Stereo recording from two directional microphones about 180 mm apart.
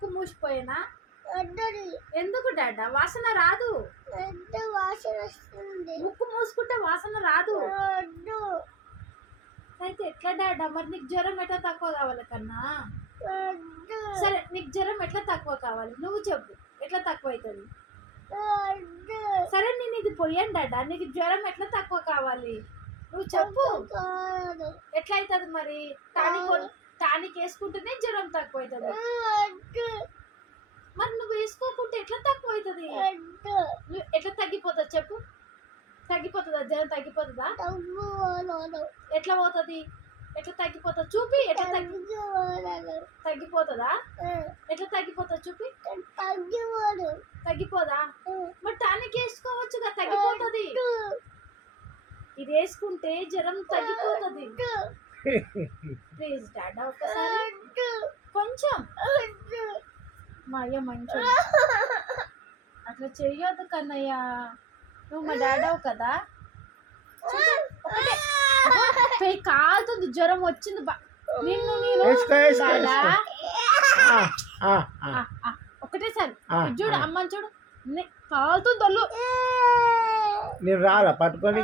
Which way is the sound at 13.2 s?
Centre (ahead or behind).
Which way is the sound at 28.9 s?
Centre (ahead or behind).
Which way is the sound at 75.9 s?
5° left (ahead or behind).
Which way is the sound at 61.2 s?
10° right (ahead or behind).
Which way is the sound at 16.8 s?
35° left (ahead or behind).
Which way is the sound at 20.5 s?
30° left (ahead or behind).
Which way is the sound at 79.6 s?
10° left (ahead or behind).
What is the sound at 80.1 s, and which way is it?
Baby cry, 5° left (ahead or behind).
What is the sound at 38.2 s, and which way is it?
A child's voice, centre (ahead or behind).